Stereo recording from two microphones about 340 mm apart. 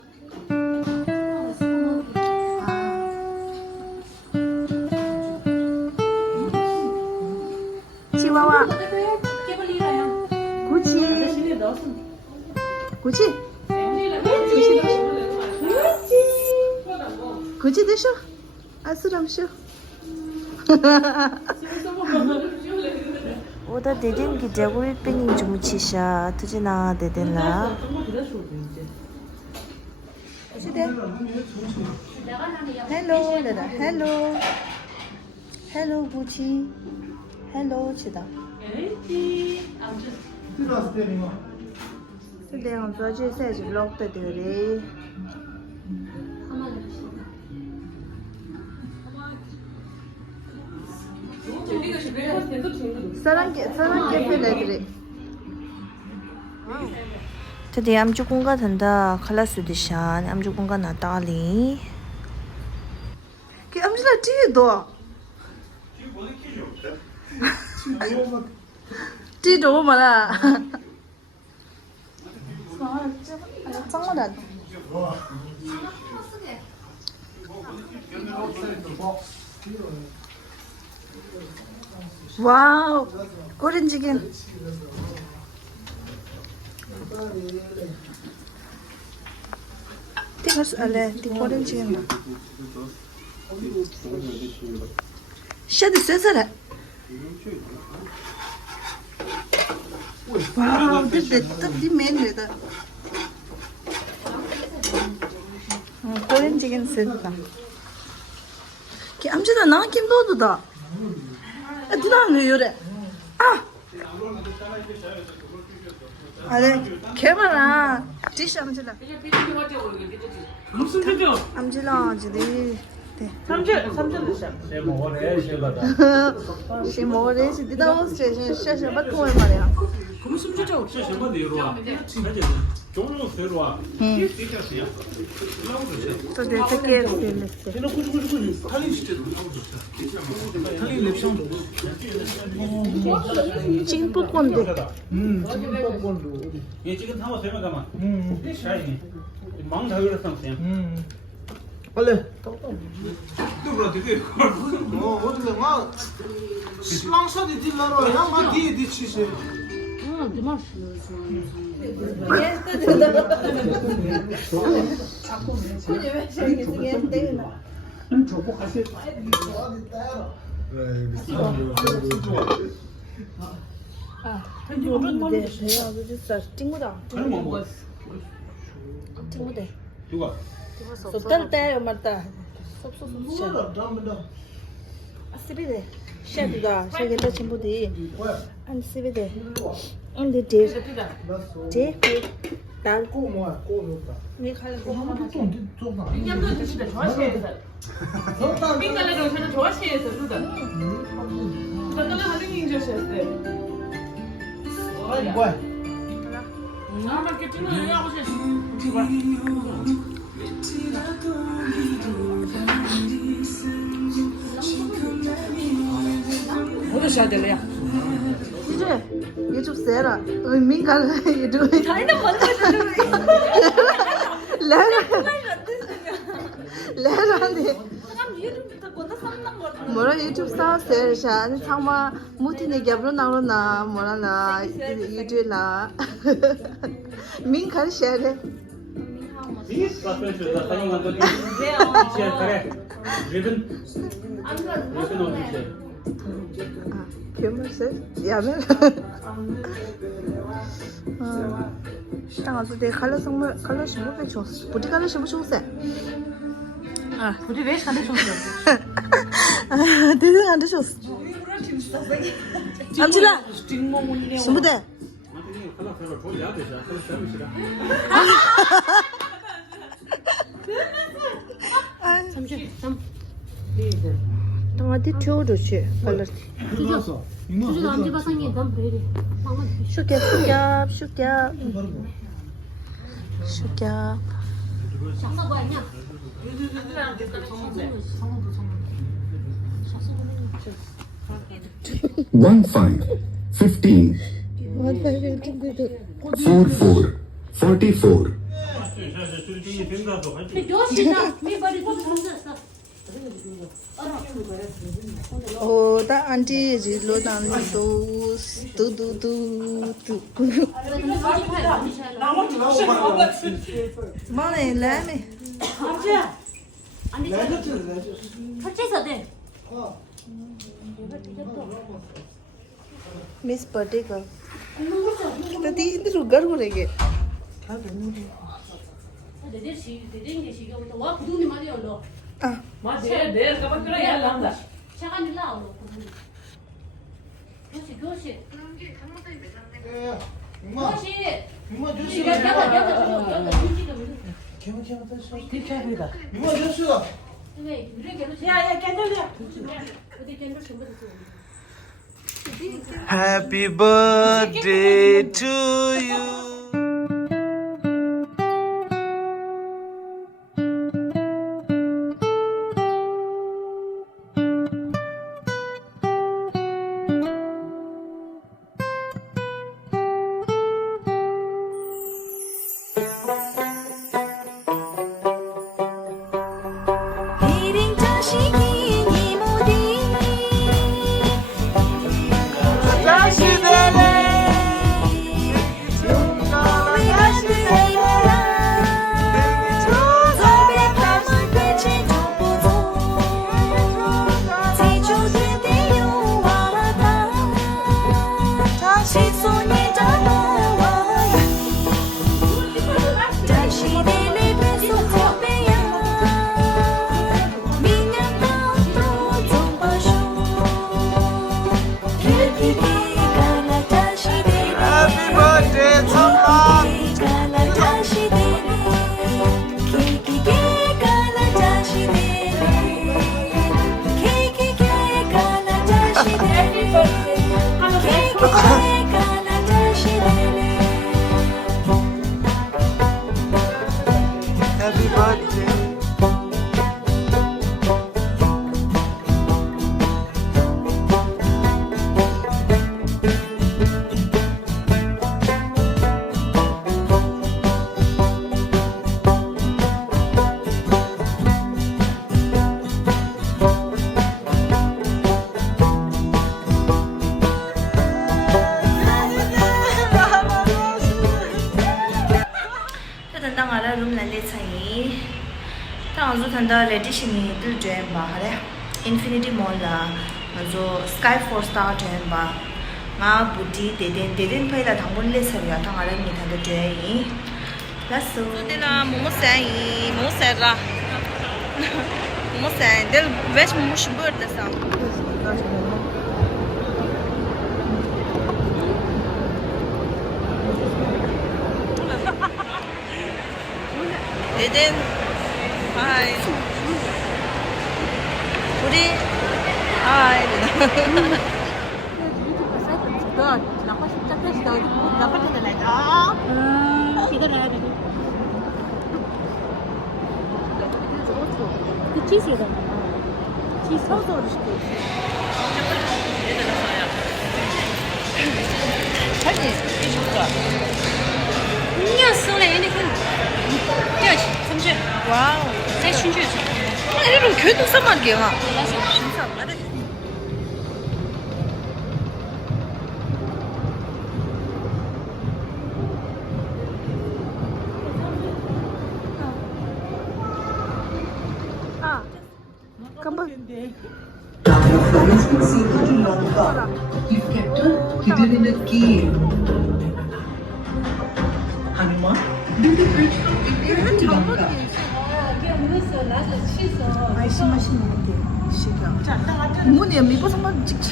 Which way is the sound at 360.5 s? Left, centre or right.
Centre.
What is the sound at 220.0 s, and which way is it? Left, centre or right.
A woman's voice, centre.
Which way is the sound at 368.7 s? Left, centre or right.
Centre.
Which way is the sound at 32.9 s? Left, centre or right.
Centre.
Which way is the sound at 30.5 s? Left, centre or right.
Centre.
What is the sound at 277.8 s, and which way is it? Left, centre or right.
A woman's voice, centre.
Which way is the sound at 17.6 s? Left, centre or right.
Centre.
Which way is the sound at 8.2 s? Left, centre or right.
Centre.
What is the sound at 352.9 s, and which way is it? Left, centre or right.
Male singing, centre.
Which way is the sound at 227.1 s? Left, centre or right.
Centre.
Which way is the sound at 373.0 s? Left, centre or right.
Centre.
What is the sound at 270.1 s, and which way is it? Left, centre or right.
Chuckle, left.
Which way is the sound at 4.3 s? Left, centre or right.
Centre.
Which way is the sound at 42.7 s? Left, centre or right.
Right.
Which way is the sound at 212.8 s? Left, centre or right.
Centre.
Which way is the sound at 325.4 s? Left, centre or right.
Centre.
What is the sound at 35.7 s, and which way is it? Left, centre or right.
Speech, centre.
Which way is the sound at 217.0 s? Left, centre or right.
Left.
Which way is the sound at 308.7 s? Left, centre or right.
Centre.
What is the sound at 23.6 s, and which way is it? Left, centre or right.
Speech, centre.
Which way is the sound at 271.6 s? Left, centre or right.
Centre.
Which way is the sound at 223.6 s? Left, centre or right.
Centre.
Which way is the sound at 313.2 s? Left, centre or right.
Centre.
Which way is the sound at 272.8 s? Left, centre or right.
Centre.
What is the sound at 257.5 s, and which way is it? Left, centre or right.
Speech, centre.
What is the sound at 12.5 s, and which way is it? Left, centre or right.
Music, centre.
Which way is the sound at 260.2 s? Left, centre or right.
Centre.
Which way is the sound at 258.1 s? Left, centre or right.
Centre.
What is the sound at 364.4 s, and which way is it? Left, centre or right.
Music, centre.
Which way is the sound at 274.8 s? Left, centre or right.
Centre.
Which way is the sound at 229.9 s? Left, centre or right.
Centre.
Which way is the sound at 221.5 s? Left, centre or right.
Centre.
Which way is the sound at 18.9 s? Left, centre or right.
Centre.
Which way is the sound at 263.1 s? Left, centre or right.
Centre.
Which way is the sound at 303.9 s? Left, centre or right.
Centre.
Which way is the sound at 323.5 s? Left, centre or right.
Centre.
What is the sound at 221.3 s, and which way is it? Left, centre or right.
A woman's voice, centre.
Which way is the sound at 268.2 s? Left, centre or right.
Centre.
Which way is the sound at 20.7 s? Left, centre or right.
Centre.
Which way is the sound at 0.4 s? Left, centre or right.
Centre.